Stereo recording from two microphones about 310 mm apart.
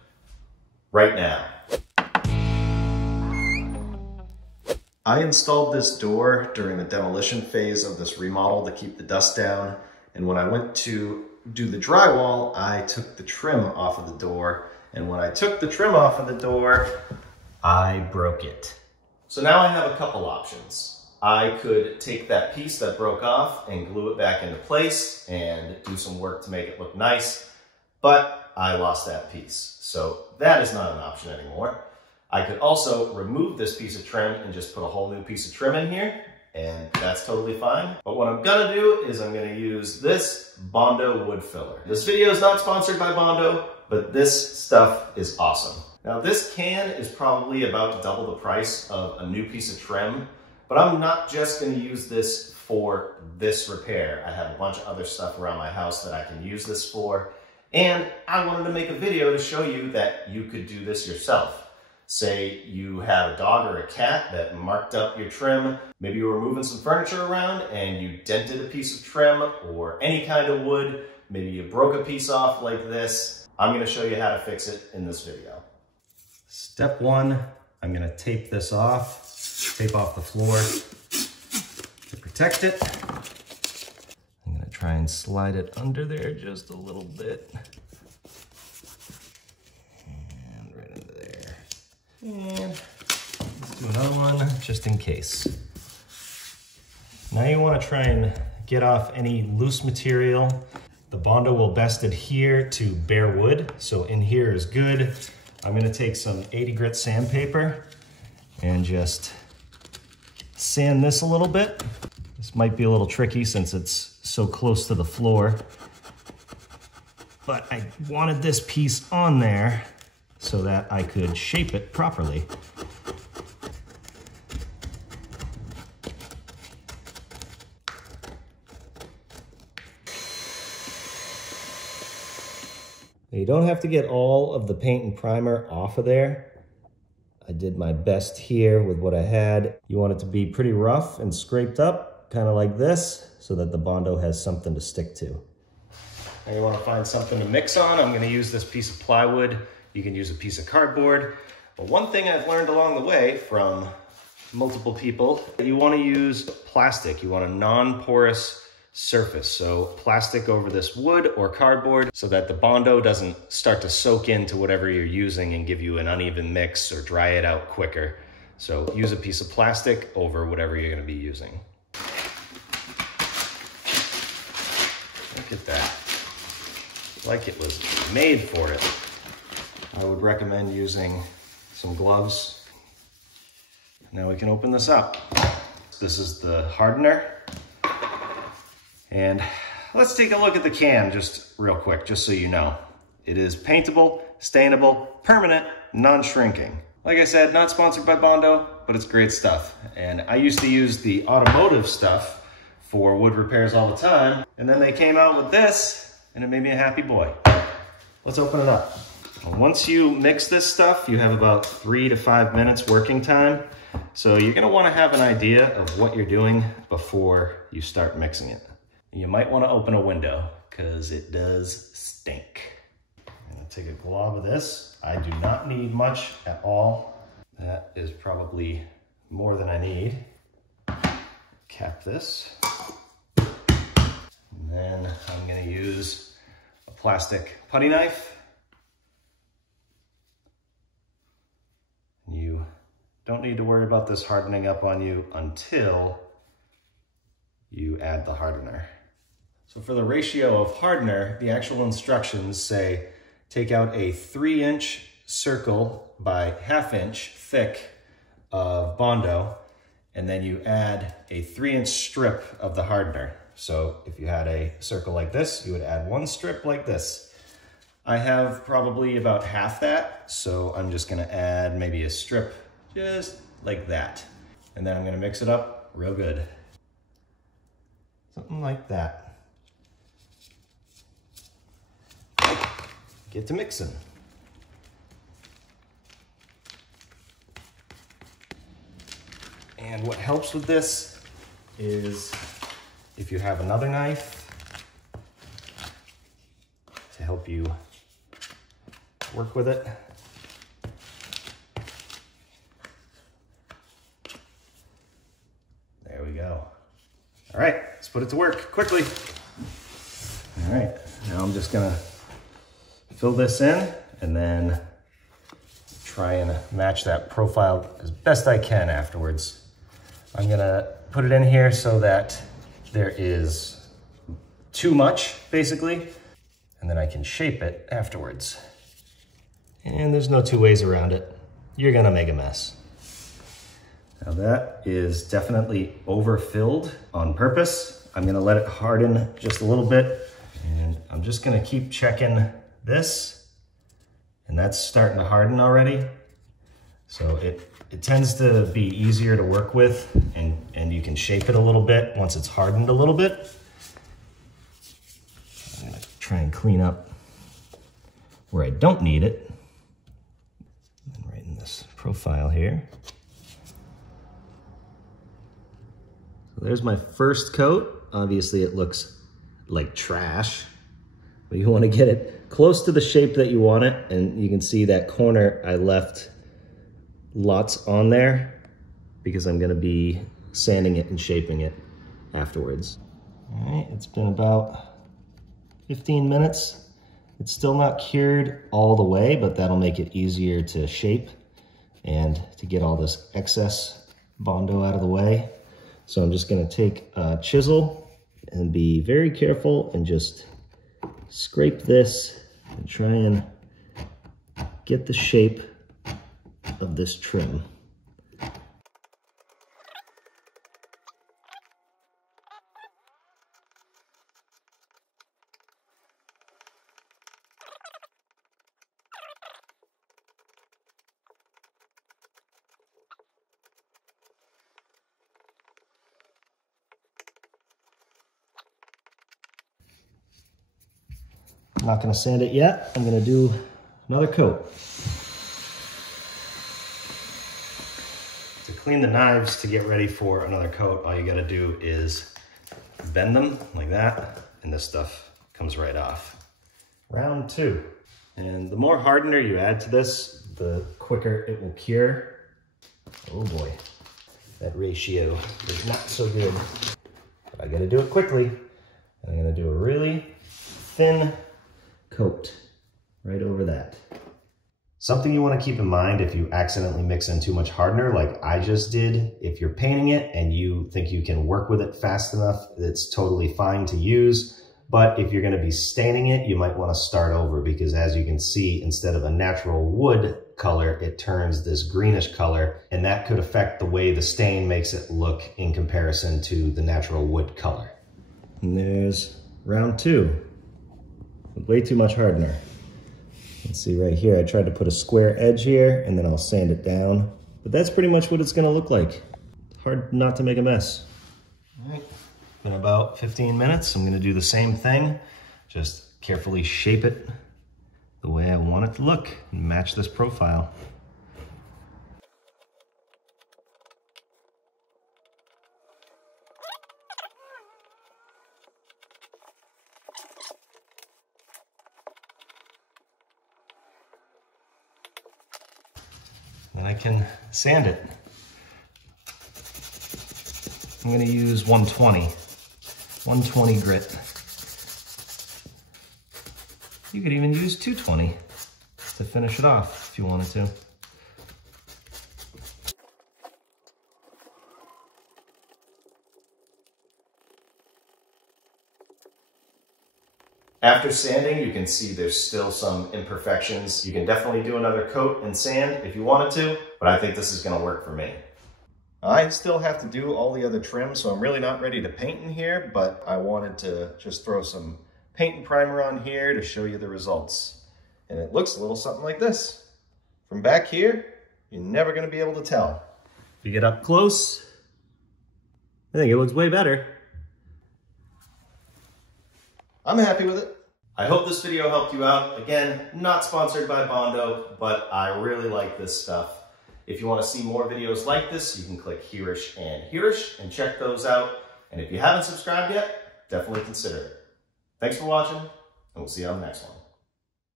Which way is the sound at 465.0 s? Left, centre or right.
Centre.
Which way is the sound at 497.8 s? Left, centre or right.
Left.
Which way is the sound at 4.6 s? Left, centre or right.
Centre.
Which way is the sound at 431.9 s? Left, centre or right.
Centre.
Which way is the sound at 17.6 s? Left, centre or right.
Centre.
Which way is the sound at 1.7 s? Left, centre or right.
Centre.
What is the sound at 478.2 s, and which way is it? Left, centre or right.
Speech, centre.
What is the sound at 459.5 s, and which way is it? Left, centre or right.
Speech, centre.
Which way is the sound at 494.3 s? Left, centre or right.
Right.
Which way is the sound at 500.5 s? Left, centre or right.
Right.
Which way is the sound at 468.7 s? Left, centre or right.
Centre.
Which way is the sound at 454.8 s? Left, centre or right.
Centre.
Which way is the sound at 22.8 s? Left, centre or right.
Centre.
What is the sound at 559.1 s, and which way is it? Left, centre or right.
A man's voice, centre.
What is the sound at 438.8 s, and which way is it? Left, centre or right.
Speech, left.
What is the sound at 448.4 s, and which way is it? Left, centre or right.
Speech, left.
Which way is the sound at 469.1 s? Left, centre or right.
Centre.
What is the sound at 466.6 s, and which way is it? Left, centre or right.
Speech, centre.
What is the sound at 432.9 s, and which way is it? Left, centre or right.
Speech, left.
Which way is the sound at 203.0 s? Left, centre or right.
Left.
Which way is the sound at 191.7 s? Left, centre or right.
Left.